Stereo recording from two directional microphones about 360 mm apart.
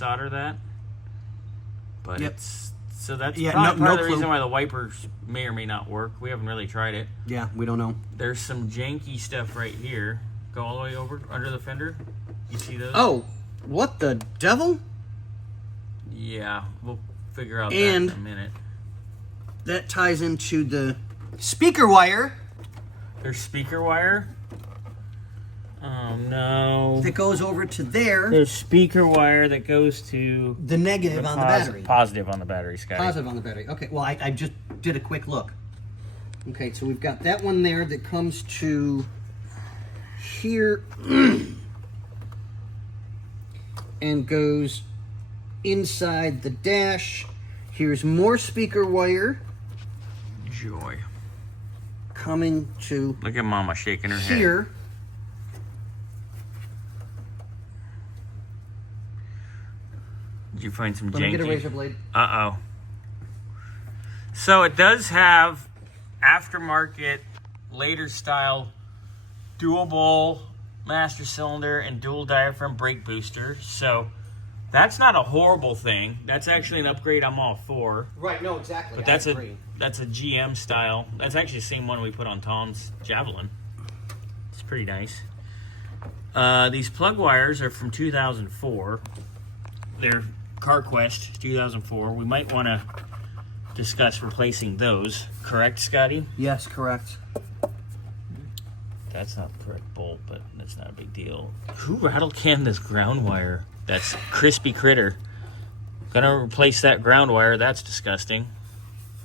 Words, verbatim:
solder that. But yep. it's so that's yeah, probably no, part no of the clue. reason why the wipers may or may not work. We haven't really tried it. Yeah, we don't know. There's some janky stuff right here. Go all the way over under the fender. You see those? Oh, what the devil? Yeah, we'll figure out and that in a minute. That ties into the speaker wire. There's speaker wire. Oh no. That goes over to there. There's speaker wire that goes to the negative the on the battery. Positive on the battery, Scotty. Positive on the battery. Okay, well I, I just did a quick look. Okay, so we've got that one there that comes to here and goes inside the dash. Here's more speaker wire. Joy. Coming to Look at Mama shaking her head. Here. Did you find some janky? Let me get a razor blade. Uh-oh. So it does have aftermarket, later style, dual bowl, master cylinder, and dual diaphragm brake booster. So that's not a horrible thing. That's actually an upgrade I'm all for. Right, no, exactly. But that's a that's a G M style. That's actually the same one we put on Tom's Javelin. It's pretty nice. Uh, these plug wires are from two thousand four. They're CarQuest two thousand four. We might want to discuss replacing those. Correct, Scotty? Yes, correct. That's not the correct bolt, but that's not a big deal. Who rattle canned this ground wire? That's Crispy Critter. Gonna replace that ground wire. That's disgusting.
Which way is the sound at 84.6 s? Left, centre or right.
Centre.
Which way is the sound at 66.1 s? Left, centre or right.
Centre.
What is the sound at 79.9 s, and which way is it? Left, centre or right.
Speech, centre.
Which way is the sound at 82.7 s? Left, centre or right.
Centre.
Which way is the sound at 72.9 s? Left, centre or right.
Centre.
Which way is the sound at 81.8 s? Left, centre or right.
Left.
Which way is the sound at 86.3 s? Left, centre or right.
Centre.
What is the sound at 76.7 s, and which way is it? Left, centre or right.
Speech, left.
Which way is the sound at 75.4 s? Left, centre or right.
Centre.